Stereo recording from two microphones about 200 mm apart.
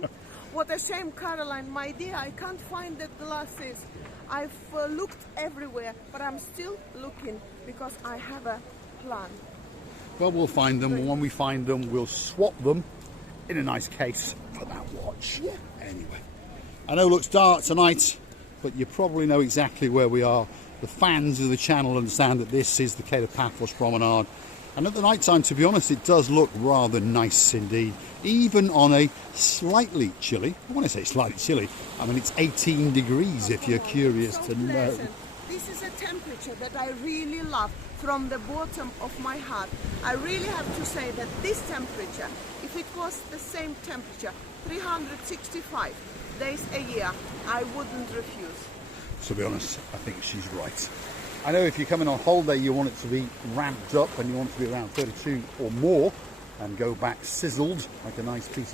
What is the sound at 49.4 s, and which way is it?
Speech, 5° right (ahead or behind).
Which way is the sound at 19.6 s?
40° left (ahead or behind).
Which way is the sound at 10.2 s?
60° left (ahead or behind).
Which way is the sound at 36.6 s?
20° left (ahead or behind).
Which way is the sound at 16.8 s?
30° left (ahead or behind).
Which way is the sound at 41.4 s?
Centre (ahead or behind).